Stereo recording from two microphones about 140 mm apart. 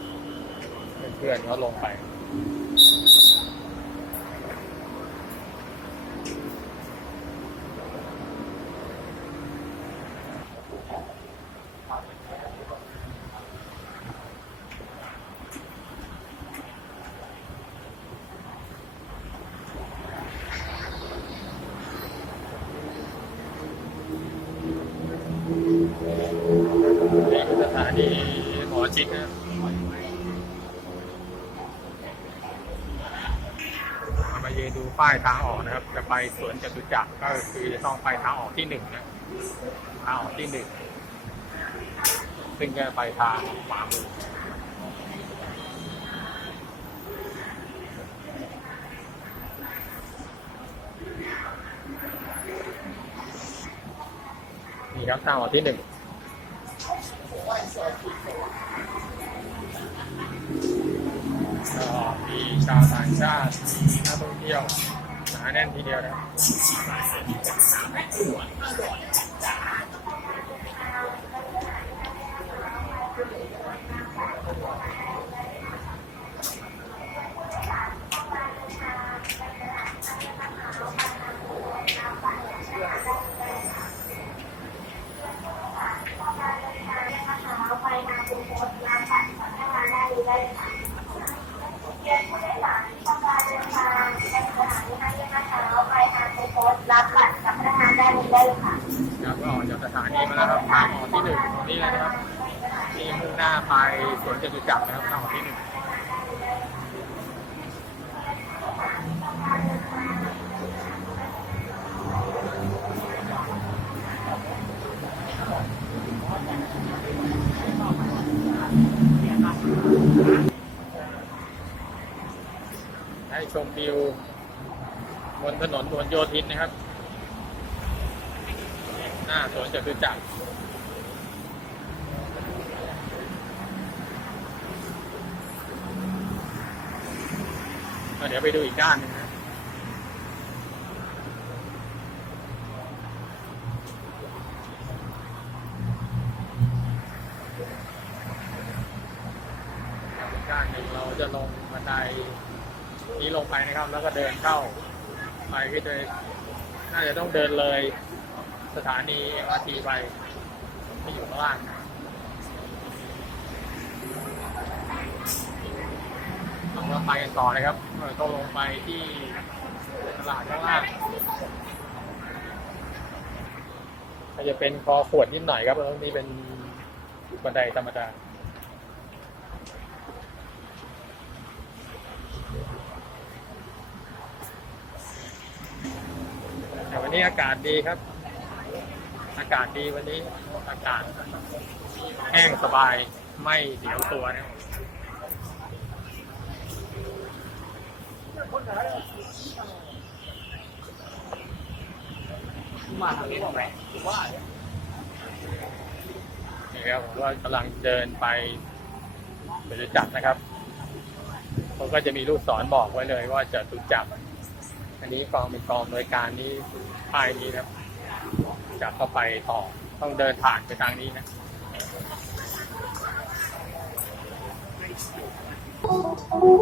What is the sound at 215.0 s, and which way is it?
Speech, 20° left (ahead or behind).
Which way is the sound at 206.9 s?
15° left (ahead or behind).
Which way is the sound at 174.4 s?
15° left (ahead or behind).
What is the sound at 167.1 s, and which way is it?
Speech, 10° left (ahead or behind).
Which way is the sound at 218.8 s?
15° left (ahead or behind).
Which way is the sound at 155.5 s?
20° left (ahead or behind).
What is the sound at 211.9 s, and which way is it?
Speech, 15° left (ahead or behind).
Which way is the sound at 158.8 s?
20° left (ahead or behind).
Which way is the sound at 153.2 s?
20° left (ahead or behind).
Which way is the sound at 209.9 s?
15° left (ahead or behind).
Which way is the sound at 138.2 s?
10° left (ahead or behind).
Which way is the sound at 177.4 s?
15° left (ahead or behind).